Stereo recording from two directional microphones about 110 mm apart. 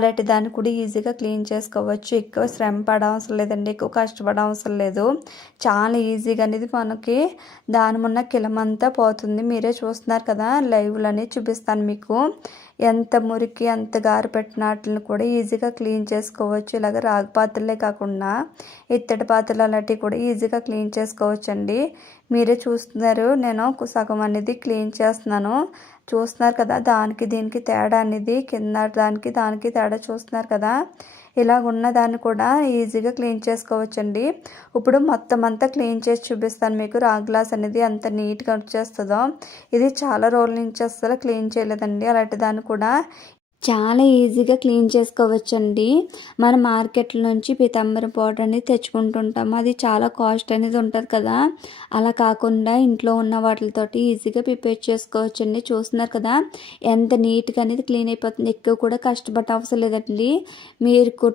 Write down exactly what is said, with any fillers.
అలాంటి దాన్ని కూడా ఈజీగా క్లీన్ చేసుకోవచ్చు. ఎక్కువ శ్రమ పడవసరం లేదండి, ఎక్కువ కష్టపడవసరం లేదు. చాలా ఈజీగా అనేది మనకి దాని ఉన్న కిలమంతా పోతుంది. మీరే చూస్తున్నారు కదా, లైవ్లో అనేది చూపిస్తాను మీకు. ఎంత మురికి ఎంత గారు పెట్టిన వాటిని కూడా ఈజీగా క్లీన్ చేసుకోవచ్చు. ఇలాగ రాగి పాత్రలే కాకుండా ఇత్తడి పాత్రలు అలాంటివి కూడా ఈజీగా క్లీన్ చేసుకోవచ్చు అండి. మీరే చూస్తున్నారు, నేను సగం అనేది క్లీన్ చేస్తున్నాను. చూస్తున్నారు కదా, దానికి దీనికి తేడా అనేది, కింద దానికి దానికి తేడా చూస్తున్నారు కదా. ఇలాగ ఉన్న దాన్ని కూడా ఈజీగా క్లీన్ చేసుకోవచ్చండి. ఇప్పుడు మొత్తం అంతా క్లీన్ చేసి చూపిస్తాను మీకు. రాగి గ్లాస్ అనేది ఎంత నీట్గా వచ్చేస్తుందో. ఇది చాలా రోజుల నుంచి అసలు క్లీన్ చేయలేదండి. అలాంటి దాన్ని కూడా చాలా ఈజీగా క్లీన్ చేసుకోవచ్చండి. మన మార్కెట్ నుంచి పీతాంబరి పౌడర్ అనేది తెచ్చుకుంటుంటాము, అది చాలా కాస్ట్ అనేది ఉంటుంది కదా. అలా కాకుండా ఇంట్లో ఉన్న వాటితోటి ఈజీగా ప్రిపేర్ చేసుకోవచ్చండి. చూస్తున్నారు కదా ఎంత నీట్గా అనేది క్లీన్ అయిపోతుంది. ఎక్కువ కూడా కష్టపడ అవసరం లేదండి. మీరు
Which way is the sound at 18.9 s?
25° left (ahead or behind).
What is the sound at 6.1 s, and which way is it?
A woman's voice, 40° left (ahead or behind).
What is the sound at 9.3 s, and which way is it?
A woman's voice, 30° left (ahead or behind).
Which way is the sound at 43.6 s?
55° left (ahead or behind).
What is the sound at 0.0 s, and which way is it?
A woman's voice, 40° left (ahead or behind).